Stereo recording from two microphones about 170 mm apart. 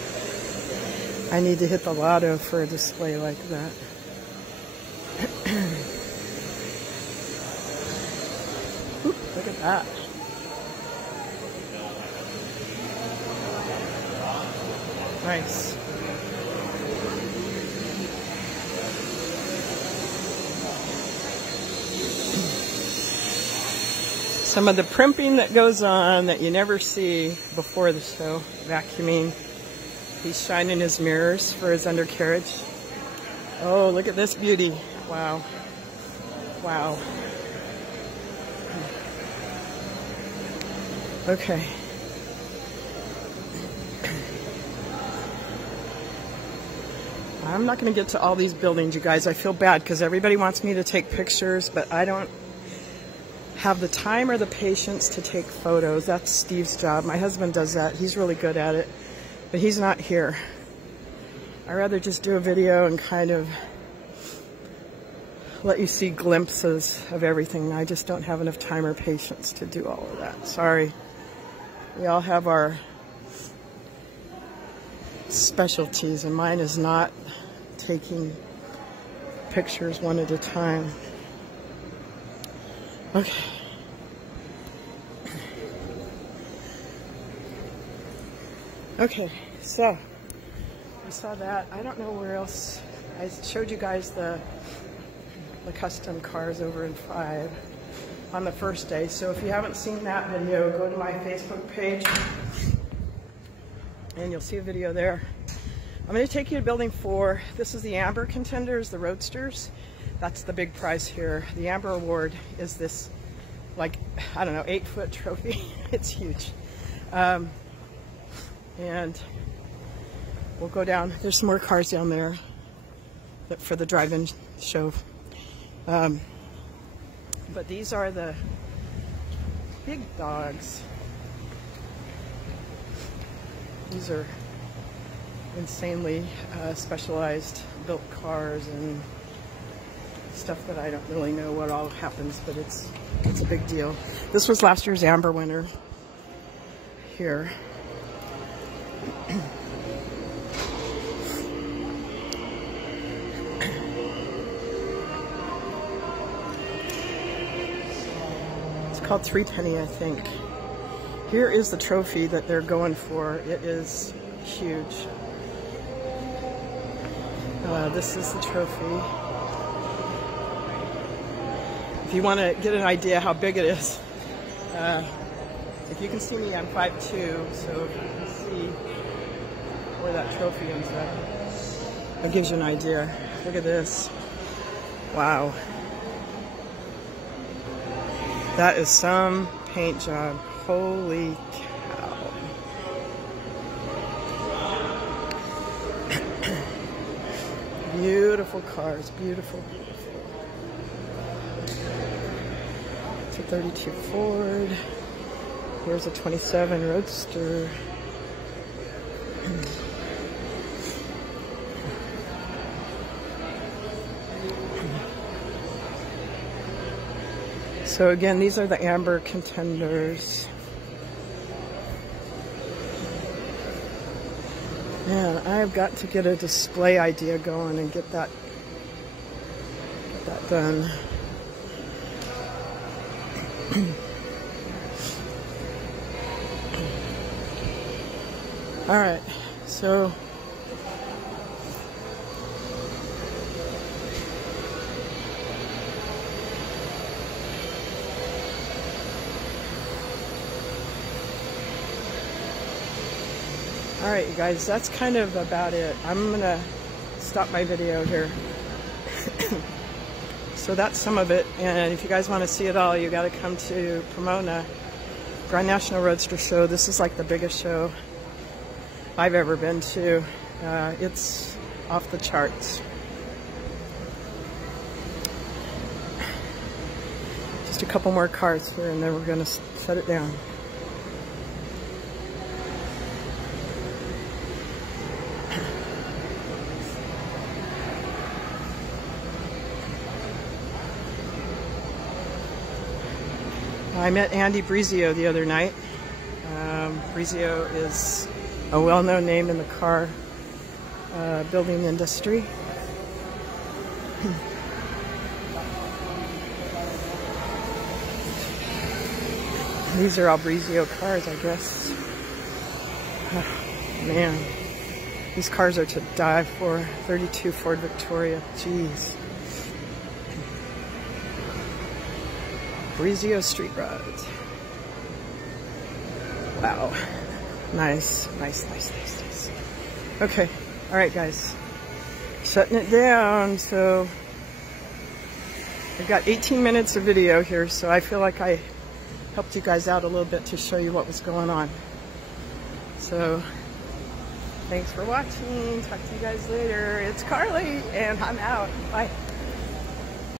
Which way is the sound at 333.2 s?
Centre (ahead or behind).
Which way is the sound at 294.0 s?
Centre (ahead or behind).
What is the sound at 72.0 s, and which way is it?
Speech, 10° right (ahead or behind).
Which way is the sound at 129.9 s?
15° left (ahead or behind).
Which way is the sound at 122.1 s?
35° right (ahead or behind).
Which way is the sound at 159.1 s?
20° right (ahead or behind).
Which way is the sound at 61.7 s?
10° right (ahead or behind).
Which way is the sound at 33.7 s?
20° right (ahead or behind).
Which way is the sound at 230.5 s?
15° right (ahead or behind).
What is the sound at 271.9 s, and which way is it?
Speech, 15° right (ahead or behind).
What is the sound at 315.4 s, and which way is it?
Speech, centre (ahead or behind).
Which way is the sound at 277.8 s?
5° right (ahead or behind).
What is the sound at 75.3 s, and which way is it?
Speech, 25° right (ahead or behind).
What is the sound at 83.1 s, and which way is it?
Speech, 30° right (ahead or behind).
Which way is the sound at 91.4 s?
5° left (ahead or behind).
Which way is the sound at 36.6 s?
15° right (ahead or behind).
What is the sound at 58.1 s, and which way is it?
Speech, 10° right (ahead or behind).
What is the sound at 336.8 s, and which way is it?
Speech, 20° right (ahead or behind).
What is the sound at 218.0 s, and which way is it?
Speech, 5° right (ahead or behind).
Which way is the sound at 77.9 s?
20° right (ahead or behind).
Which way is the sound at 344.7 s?
15° left (ahead or behind).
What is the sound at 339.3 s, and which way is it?
Speech, 20° right (ahead or behind).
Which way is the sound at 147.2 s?
10° right (ahead or behind).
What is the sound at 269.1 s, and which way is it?
Speech, 5° right (ahead or behind).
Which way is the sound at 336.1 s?
15° right (ahead or behind).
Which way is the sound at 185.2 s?
5° right (ahead or behind).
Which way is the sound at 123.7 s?
40° right (ahead or behind).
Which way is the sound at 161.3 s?
25° right (ahead or behind).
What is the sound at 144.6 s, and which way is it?
Speech, 50° right (ahead or behind).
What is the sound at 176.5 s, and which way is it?
Speech, 5° left (ahead or behind).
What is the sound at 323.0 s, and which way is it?
Speech, centre (ahead or behind).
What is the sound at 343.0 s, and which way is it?
Speech, centre (ahead or behind).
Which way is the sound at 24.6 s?
10° right (ahead or behind).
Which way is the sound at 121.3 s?
50° right (ahead or behind).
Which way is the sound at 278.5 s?
10° left (ahead or behind).